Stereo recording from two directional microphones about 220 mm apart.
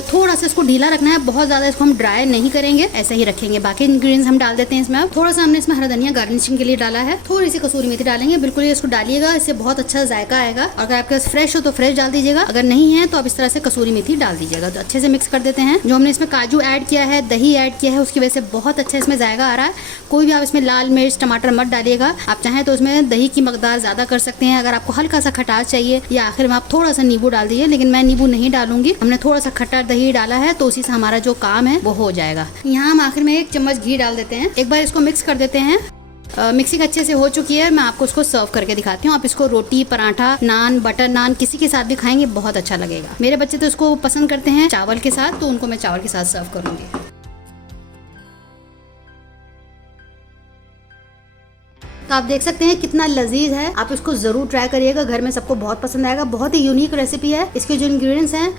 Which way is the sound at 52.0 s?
5° left (ahead or behind).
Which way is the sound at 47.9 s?
20° right (ahead or behind).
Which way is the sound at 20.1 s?
55° left (ahead or behind).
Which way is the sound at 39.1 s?
55° left (ahead or behind).